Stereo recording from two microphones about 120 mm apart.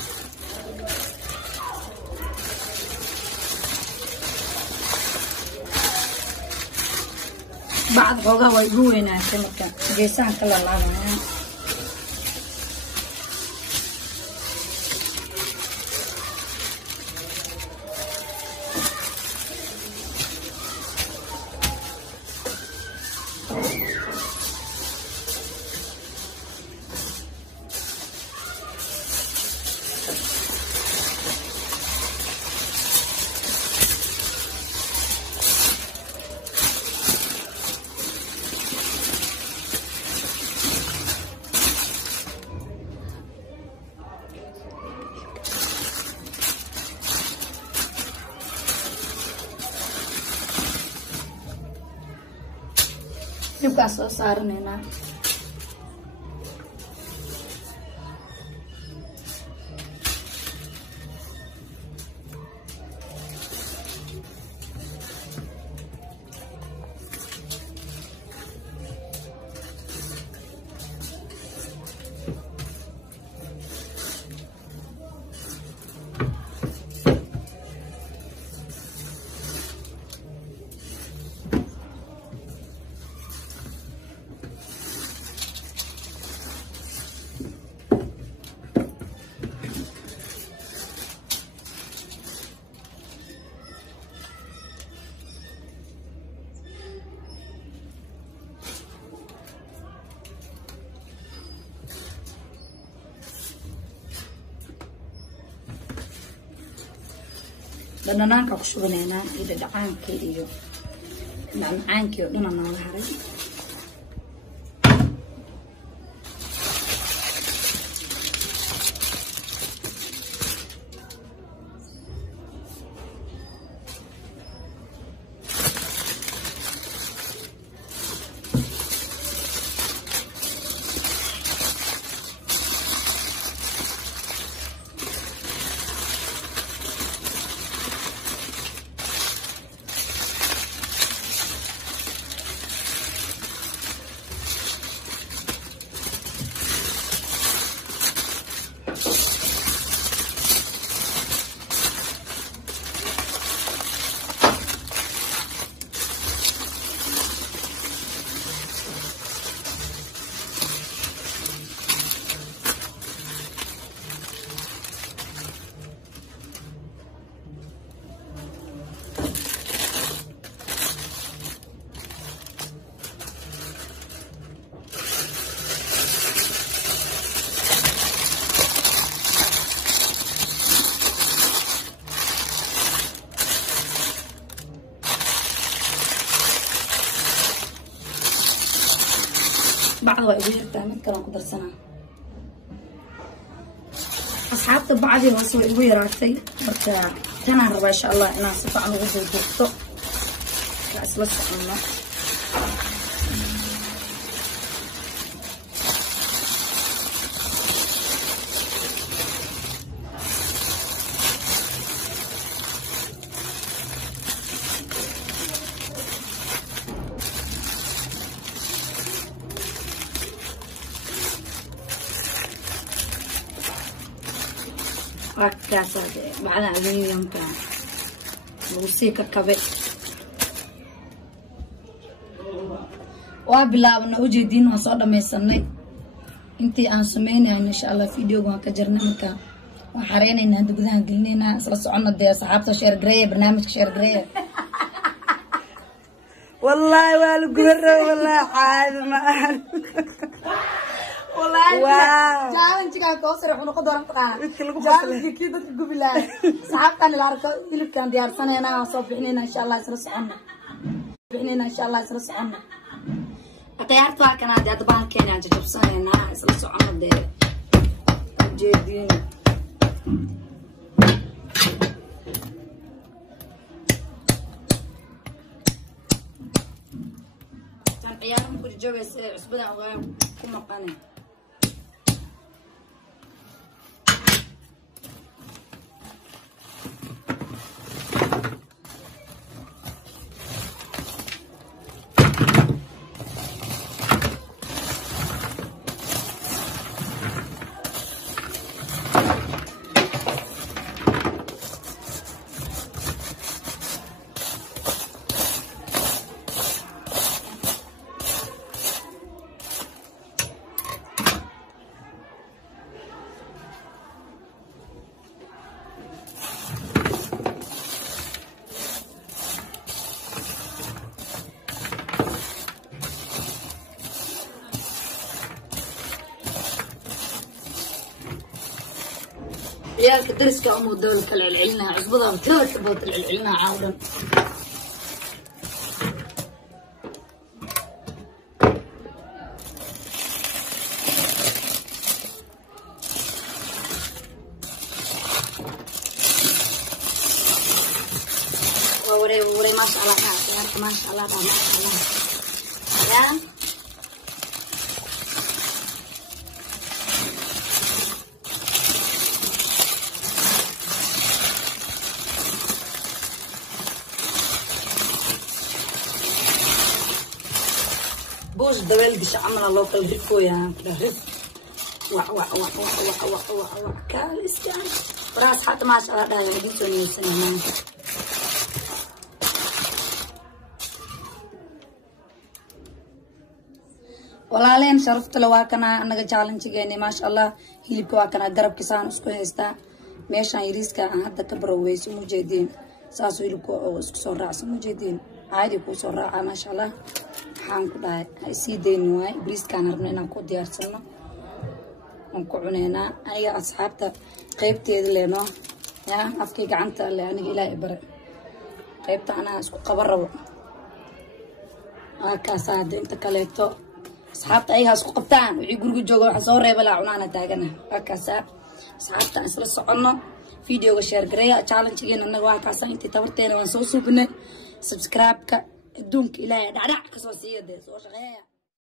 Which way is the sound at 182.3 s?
Centre (ahead or behind).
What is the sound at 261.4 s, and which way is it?
A woman's voice, 15° left (ahead or behind).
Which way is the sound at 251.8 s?
15° right (ahead or behind).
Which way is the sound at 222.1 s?
20° right (ahead or behind).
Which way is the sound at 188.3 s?
45° right (ahead or behind).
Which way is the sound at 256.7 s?
20° left (ahead or behind).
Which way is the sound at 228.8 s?
65° left (ahead or behind).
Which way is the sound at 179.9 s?
45° right (ahead or behind).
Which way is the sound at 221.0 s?
Centre (ahead or behind).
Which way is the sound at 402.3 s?
40° left (ahead or behind).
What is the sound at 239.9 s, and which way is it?
A woman's voice, 50° left (ahead or behind).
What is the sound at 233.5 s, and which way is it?
A woman's voice, 50° left (ahead or behind).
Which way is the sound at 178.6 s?
30° right (ahead or behind).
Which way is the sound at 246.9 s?
15° right (ahead or behind).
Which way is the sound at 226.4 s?
65° left (ahead or behind).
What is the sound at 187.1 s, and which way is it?
Coin, centre (ahead or behind).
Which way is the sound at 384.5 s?
35° left (ahead or behind).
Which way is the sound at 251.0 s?
15° left (ahead or behind).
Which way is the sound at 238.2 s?
70° left (ahead or behind).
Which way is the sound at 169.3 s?
5° left (ahead or behind).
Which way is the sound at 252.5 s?
30° left (ahead or behind).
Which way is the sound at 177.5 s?
Centre (ahead or behind).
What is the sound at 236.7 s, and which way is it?
A woman's voice, 50° left (ahead or behind).